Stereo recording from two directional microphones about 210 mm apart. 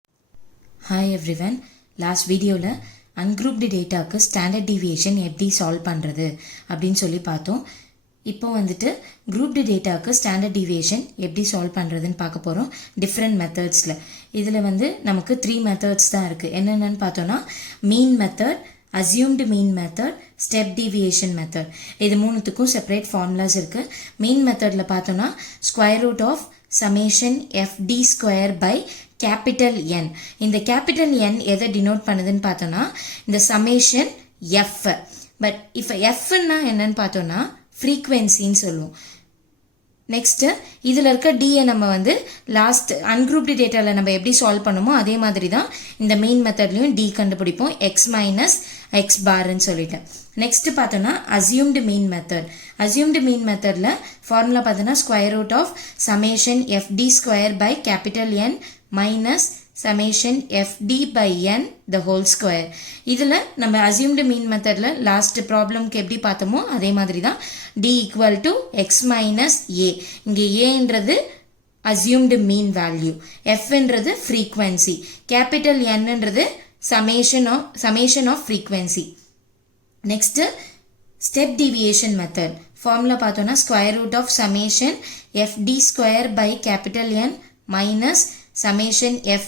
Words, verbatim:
Hi everyone, last video la ungrouped data ku standard deviation எப்படி solve பண்றது அப்படினு சொல்லி பார்த்தோம். இப்போ வந்துட்டு grouped data ku standard deviation எப்படி solve பண்றதுன்னு பார்க்க போறோம் different methodsல. இதுல வந்து நமக்கு three methods தான் இருக்கு. என்னென்னன்னு பார்த்தோம்னா mean method, assumed mean method, step deviation method. இது மூணுத்துக்கும் separate formulas இருக்கு. mean methodல பார்த்தோம்னா square root of summation f d square by capital N. இந்த capital N எதை denote பண்ணுதுன்னு பார்த்தோம்னா இந்த summation f. But if f ன்னா என்னன்னு பார்த்தோம்னா frequency ன்னு சொல்லுவோம். நெக்ஸ்ட் இதுல இருக்க d நம்ம வந்து லாஸ்ட் ungrouped dataல நம்ம எப்படி சால்வ் பண்ணுமோ அதே மாதிரி தான் இந்த மெயின் மெத்தட்லயும் d கண்டுபிடிப்போம் x minus x bar ன்னு சொல்லிட்டு. நெக்ஸ்ட் பார்த்தோம்னா assumed mean method. assumed mean methodல formula பார்த்தோம்னா square root of summation f d square by capital N minus summation f d by n the whole square. இதுல நம்ம assumed mean methodல last problemக்கு எப்படி பார்த்தோமோ அதே மாதிரி தான் d equal to x minus a. இங்க a ன்றது assumed mean value, f ன்றது frequency, capital N ன்றது summation of summation of frequency. Next step deviation method. formula பார்த்தோம்னா square root of summation f d square by capital N minus summation f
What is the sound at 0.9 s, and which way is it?
A woman's voice, 50° left (ahead or behind).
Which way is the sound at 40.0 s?
50° left (ahead or behind).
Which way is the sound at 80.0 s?
50° left (ahead or behind).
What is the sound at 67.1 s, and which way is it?
A woman's voice, 50° left (ahead or behind).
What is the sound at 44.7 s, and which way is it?
A woman's voice, 45° left (ahead or behind).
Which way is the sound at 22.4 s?
50° left (ahead or behind).